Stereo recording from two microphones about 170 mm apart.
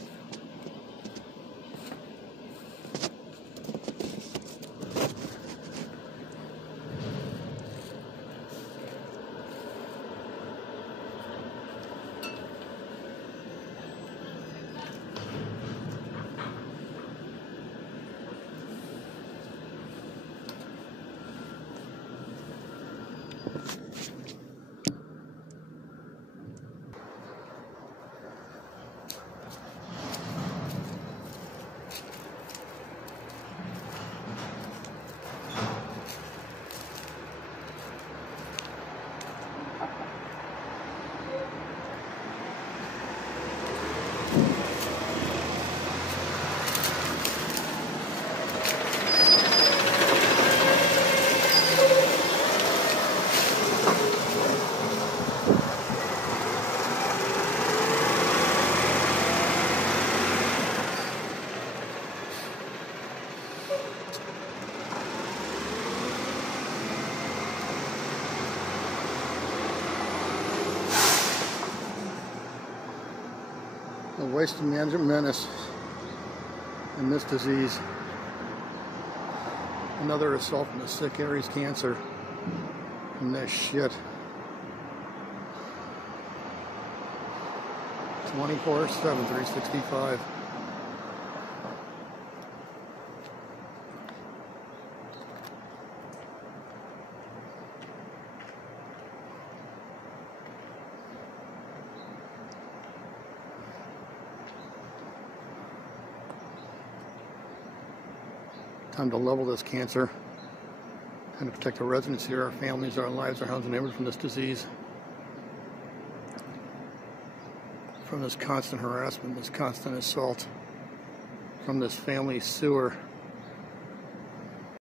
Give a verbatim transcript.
The waste management menace and this disease. Another assault from the sick Aries cancer and this shit. twenty-four seven, three sixty-five. Time to level this cancer. Time to protect our residents here, our families, our lives, our homes and neighborhoods from this disease. From this constant harassment, this constant assault. From this family sewer.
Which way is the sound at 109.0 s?
20° right (ahead or behind).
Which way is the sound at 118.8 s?
Centre (ahead or behind).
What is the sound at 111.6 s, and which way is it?
Speech, centre (ahead or behind).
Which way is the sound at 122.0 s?
15° right (ahead or behind).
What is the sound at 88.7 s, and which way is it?
Speech, 30° right (ahead or behind).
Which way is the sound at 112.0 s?
20° right (ahead or behind).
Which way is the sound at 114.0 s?
65° right (ahead or behind).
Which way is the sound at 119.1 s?
20° right (ahead or behind).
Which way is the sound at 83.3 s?
25° right (ahead or behind).